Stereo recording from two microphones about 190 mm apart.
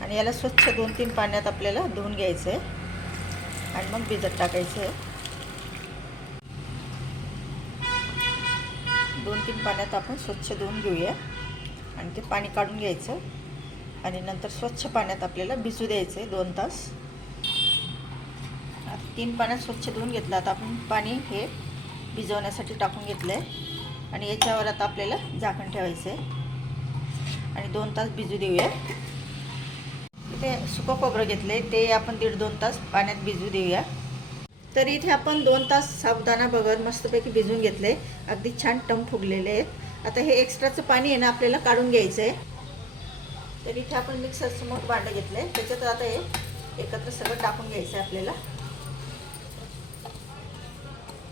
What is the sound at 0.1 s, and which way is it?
A woman's voice, centre (ahead or behind).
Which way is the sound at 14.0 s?
5° left (ahead or behind).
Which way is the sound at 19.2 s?
Centre (ahead or behind).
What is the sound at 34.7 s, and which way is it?
A woman's voice, 45° right (ahead or behind).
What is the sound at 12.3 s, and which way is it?
A woman's voice, 5° left (ahead or behind).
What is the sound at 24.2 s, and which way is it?
A woman's voice, centre (ahead or behind).